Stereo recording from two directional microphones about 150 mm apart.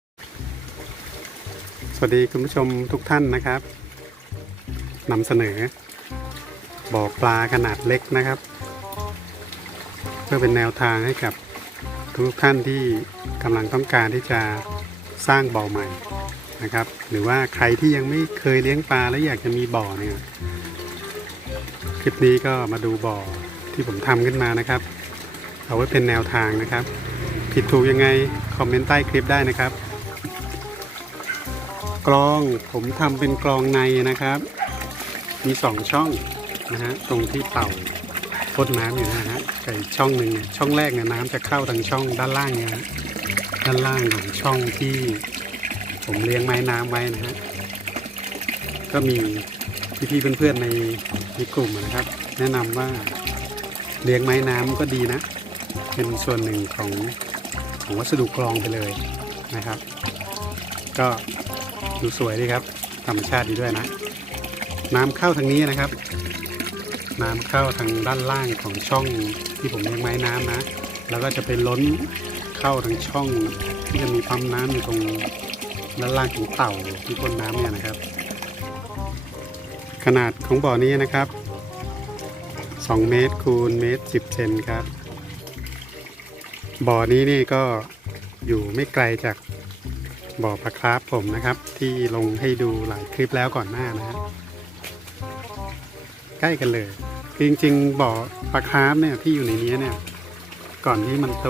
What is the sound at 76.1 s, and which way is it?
Speech, centre (ahead or behind).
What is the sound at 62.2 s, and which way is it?
Speech, centre (ahead or behind).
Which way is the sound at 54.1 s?
5° right (ahead or behind).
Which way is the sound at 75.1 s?
55° right (ahead or behind).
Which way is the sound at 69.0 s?
70° right (ahead or behind).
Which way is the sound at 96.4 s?
15° right (ahead or behind).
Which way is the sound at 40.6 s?
5° right (ahead or behind).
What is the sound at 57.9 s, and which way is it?
Speech, 5° right (ahead or behind).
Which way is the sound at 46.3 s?
5° right (ahead or behind).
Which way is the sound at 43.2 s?
90° right.